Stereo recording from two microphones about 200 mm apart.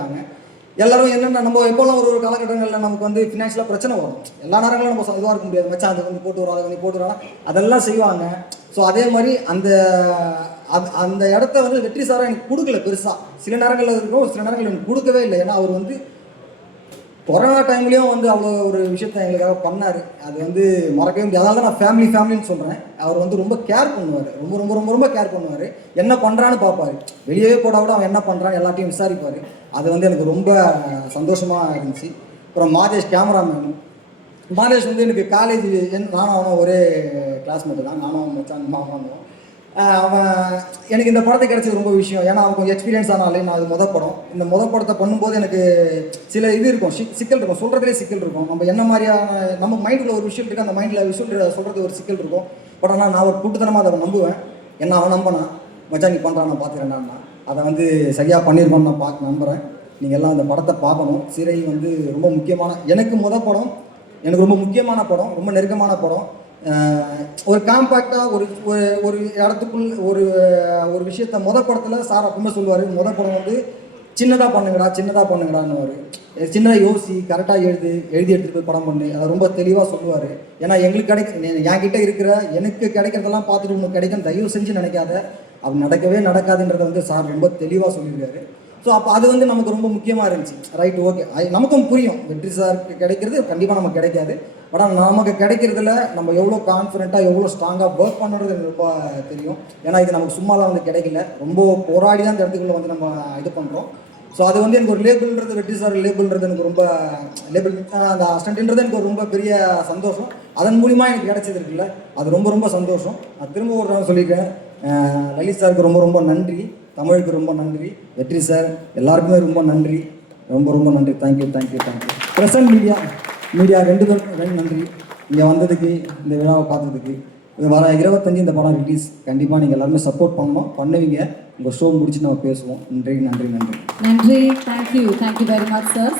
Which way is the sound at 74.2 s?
45° right (ahead or behind).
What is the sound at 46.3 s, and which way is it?
A man's voice, 45° right (ahead or behind).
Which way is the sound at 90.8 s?
45° right (ahead or behind).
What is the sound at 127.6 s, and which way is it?
A man's voice, 45° right (ahead or behind).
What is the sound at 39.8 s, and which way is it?
Speech, 45° right (ahead or behind).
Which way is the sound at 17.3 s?
45° right (ahead or behind).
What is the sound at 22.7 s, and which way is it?
A woman's voice, 45° right (ahead or behind).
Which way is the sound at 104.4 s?
40° right (ahead or behind).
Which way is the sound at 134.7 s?
40° right (ahead or behind).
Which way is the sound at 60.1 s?
45° right (ahead or behind).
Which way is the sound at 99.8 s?
45° right (ahead or behind).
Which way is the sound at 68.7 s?
45° right (ahead or behind).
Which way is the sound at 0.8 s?
45° right (ahead or behind).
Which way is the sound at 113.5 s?
40° right (ahead or behind).